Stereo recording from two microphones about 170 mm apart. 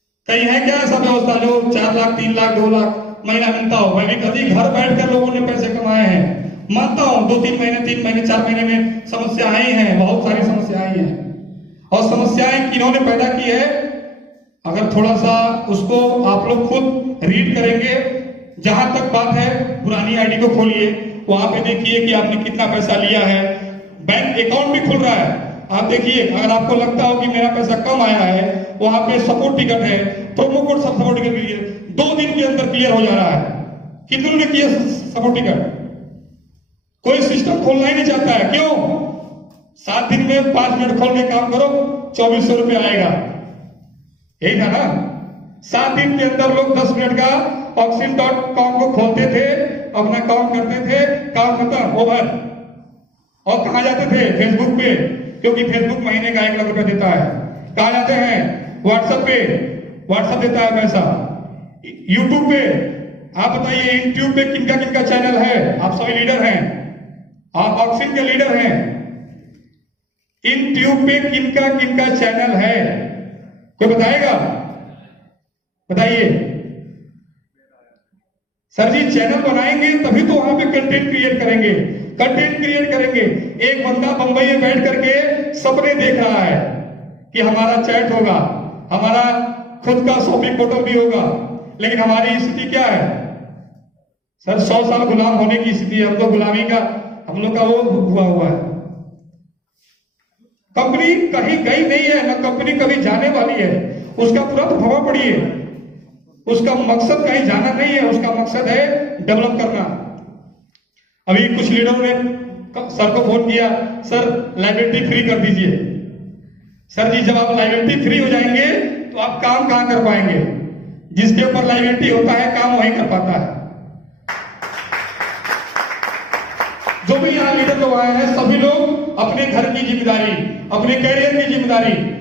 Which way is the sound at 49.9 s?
40° right (ahead or behind).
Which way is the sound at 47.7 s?
40° right (ahead or behind).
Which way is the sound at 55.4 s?
40° right (ahead or behind).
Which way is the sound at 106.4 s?
45° right (ahead or behind).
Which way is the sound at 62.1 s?
45° right (ahead or behind).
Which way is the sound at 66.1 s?
45° right (ahead or behind).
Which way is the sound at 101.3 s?
45° right (ahead or behind).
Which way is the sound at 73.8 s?
50° right (ahead or behind).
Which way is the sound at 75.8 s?
50° right (ahead or behind).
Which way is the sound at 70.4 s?
45° right (ahead or behind).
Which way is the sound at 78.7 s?
45° right (ahead or behind).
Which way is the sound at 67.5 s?
45° right (ahead or behind).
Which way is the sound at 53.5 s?
40° right (ahead or behind).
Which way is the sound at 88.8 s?
45° right (ahead or behind).